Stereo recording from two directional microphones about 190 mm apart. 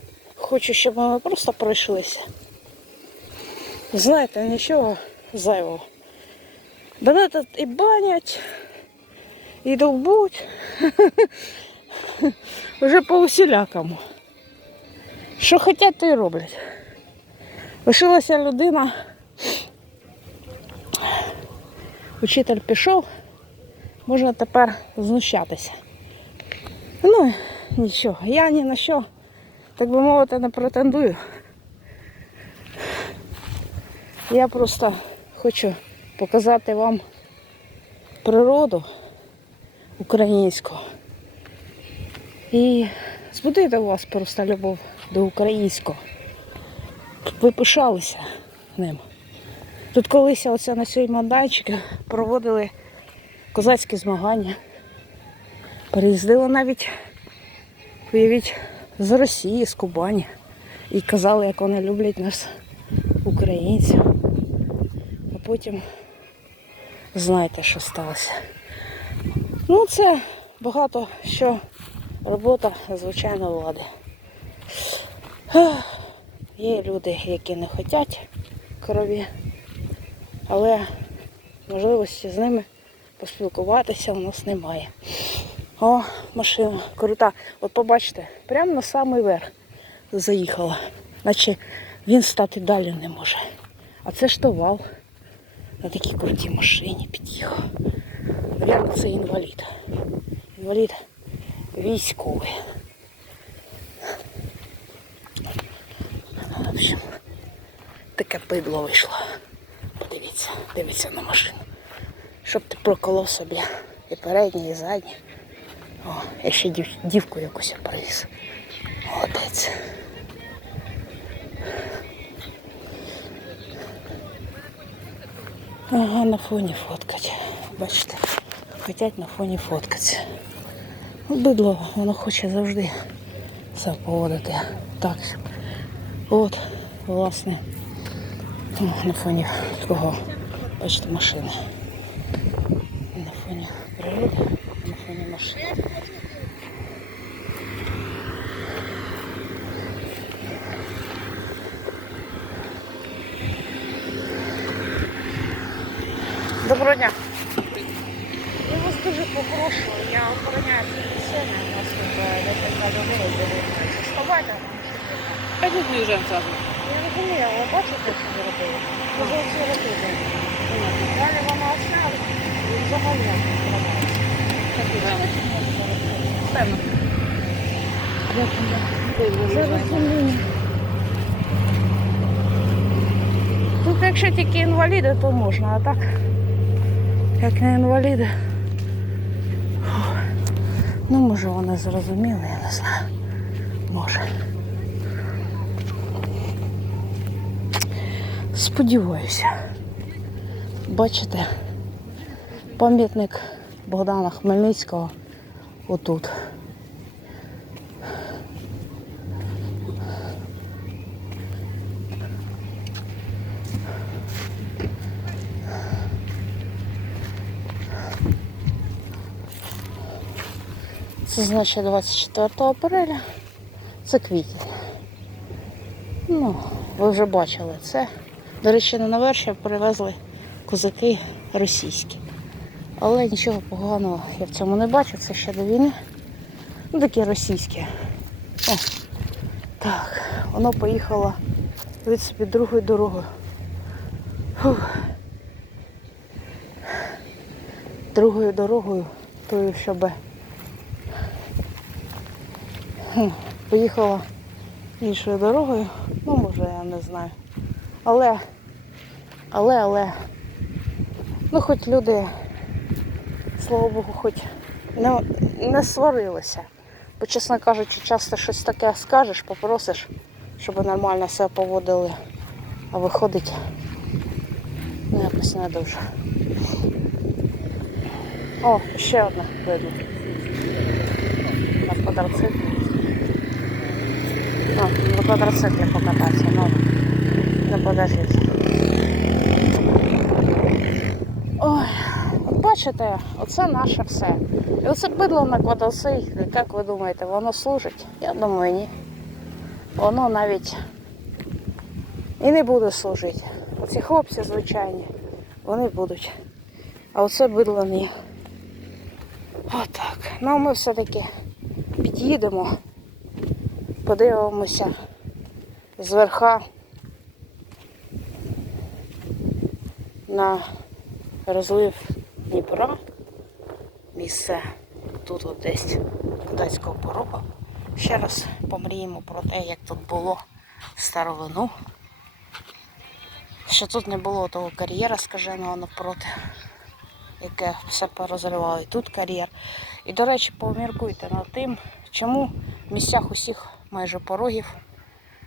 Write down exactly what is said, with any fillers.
Хочу, щоб ми просто пройшлися. Знаєте, нічого зайвого. Мене тут і банять, і довбуть. Вже по усілякому. Що хочуть, то й роблять. Лишилася людина. Учитель пішов. Можна тепер знущатися. Ну, нічого. Я ні на що, так би мовити, не претендую. Я просто хочу показати вам природу українську. І збудити у вас просто любов до українського. Ви пишалися ним. Тут колись оце на цій майданчику проводили козацькі змагання. Приїздили навіть, уявіть, з Росії, з Кубані. І казали, як вони люблять нас, українців. А потім, знаєте, що сталося. Ну, це багато що робота, звичайно, влади. Є люди, які не хочуть крові, але можливості з ними поспілкуватися у нас немає. О, машина крута. От побачите, прямо на самий верх заїхала. Наче він стати далі не може. А це ж то вал. На такій крутій машині під'їхав. Реально це інвалід. Інвалід військовий. В общем, таке бидло вийшло. Подивіться, дивіться на машину. Щоб ти проколов собі і передні, і задні. О, я ще дів, дівку якусь привіз. Молодець. Ага, на фоні фоткать. Бачите, хочуть на фоні фоткатися. Бидло, воно хоче завжди все поводити. Так, от, власне, о, на фоні кого, бачите, машини. На фоні природи, на фоні машини. Доброго дня. Я вас дуже попрошу, я охороняю ці сцени, у нас тут декілька людей дивляться. Вставайте. Я не виїжджаємо сразу. Я розумію, ви бачите, що ви робили? Що ви це робили? Далі вона осняли і взагалі не вкладається. Певно. Тут якщо тільки інваліди, то можна, а так, як не інваліди, фу. Ну може вони зрозуміли, я не знаю, може. Сподіваюся. Бачите, пам'ятник Богдана Хмельницького отут. Це значить двадцять четвертого апреля, це квітень. Ну, ви вже бачили це. До речі, на наверші привезли козаки російські. Але нічого поганого я в цьому не бачу, це ще до війни. Ну, такі російські. О, так, воно поїхало від собі другою дорогою. Фух. Другою дорогою, тою, щоб поїхала іншою дорогою, ну може я не знаю. Але, але, але, ну хоч люди, слава Богу, хоч не, не сварилися. Бо, чесно кажучи, часто щось таке скажеш, попросиш, щоб нормально себе поводили, а виходить, ну якось не дуже. О, ще одна видно. На квадроциклі. О, на квадроциклі покататися, ну, не подождіть. Ой, от бачите, оце наше все. І оце бидло на квадроциклі, як ви думаєте, воно служить? Я думаю, ні. Воно навіть і не буде служити. Оці хлопці звичайні, вони будуть. А оце бидло ні. Отак. Ну, ми все-таки під'їдемо, подивимося зверха на розлив Дніпра, місце тут от десь Китайського порогу. Ще раз помріємо про те, як тут було в старовину. Що тут не було того кар'єра скаженого навпроти, яке все порозривало. І тут кар'єр. І, до речі, поміркуйте над тим, чому в місцях усіх майже порогів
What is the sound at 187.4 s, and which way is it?
Speech, 10° left (ahead or behind).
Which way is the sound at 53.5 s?
35° left (ahead or behind).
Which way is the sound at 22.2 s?
40° left (ahead or behind).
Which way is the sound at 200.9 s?
25° left (ahead or behind).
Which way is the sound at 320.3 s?
20° left (ahead or behind).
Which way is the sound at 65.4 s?
50° left (ahead or behind).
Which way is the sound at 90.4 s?
35° left (ahead or behind).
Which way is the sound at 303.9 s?
5° left (ahead or behind).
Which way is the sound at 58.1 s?
5° left (ahead or behind).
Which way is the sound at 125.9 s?
30° left (ahead or behind).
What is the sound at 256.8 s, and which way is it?
Speech, 10° left (ahead or behind).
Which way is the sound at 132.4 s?
10° left (ahead or behind).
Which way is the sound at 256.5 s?
30° left (ahead or behind).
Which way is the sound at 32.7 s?
Centre (ahead or behind).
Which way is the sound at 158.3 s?
50° left (ahead or behind).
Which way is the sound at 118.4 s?
70° left (ahead or behind).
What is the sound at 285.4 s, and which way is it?
Speech, 20° left (ahead or behind).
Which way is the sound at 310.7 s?
25° left (ahead or behind).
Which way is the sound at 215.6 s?
15° left (ahead or behind).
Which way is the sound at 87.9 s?
50° left (ahead or behind).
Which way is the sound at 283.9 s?
70° left (ahead or behind).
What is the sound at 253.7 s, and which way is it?
Speech, 20° left (ahead or behind).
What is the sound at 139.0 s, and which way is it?
Speech, 20° left (ahead or behind).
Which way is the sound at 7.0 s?
55° left (ahead or behind).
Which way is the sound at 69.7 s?
35° left (ahead or behind).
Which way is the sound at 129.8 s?
45° left (ahead or behind).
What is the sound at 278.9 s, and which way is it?
Speech, 30° left (ahead or behind).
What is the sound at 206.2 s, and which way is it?
Speech, 25° left (ahead or behind).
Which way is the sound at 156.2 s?
Centre (ahead or behind).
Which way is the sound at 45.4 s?
40° left (ahead or behind).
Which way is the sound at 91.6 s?
15° left (ahead or behind).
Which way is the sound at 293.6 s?
20° left (ahead or behind).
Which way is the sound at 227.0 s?
25° left (ahead or behind).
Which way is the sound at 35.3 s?
45° left (ahead or behind).